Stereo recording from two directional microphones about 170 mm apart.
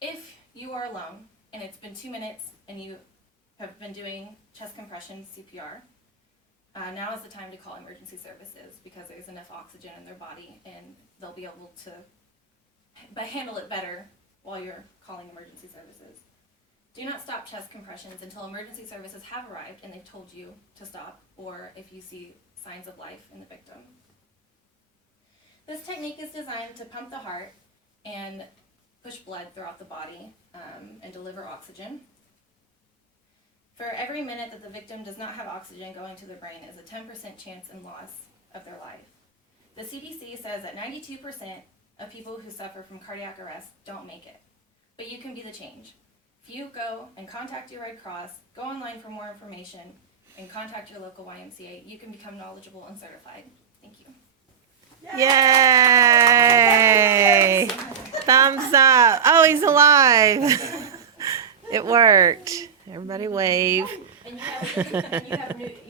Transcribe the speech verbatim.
If you are alone and it's been two minutes and you have been doing chest compression C P R, uh, now is the time to call emergency services because there's enough oxygen in their body and they'll be able to but handle it better while you're calling emergency services. Do not stop chest compressions until emergency services have arrived and they've told you to stop, or if you see signs of life in the victim. This technique is designed to pump the heart and push blood throughout the body um, and deliver oxygen. For every minute that the victim does not have oxygen going to the brain is a ten percent chance in loss of their life. The C D C says that ninety-two percent of people who suffer from cardiac arrest don't make it, but you can be the change. If you go and contact your Red Cross, go online for more information, and contact your local Y M C A, you can become knowledgeable and certified. Thank you. Yay! Thumbs up. Oh, he's alive. It worked. Everybody wave. And you have, and you have new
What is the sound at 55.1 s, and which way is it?
A woman's voice, 20° right (ahead or behind).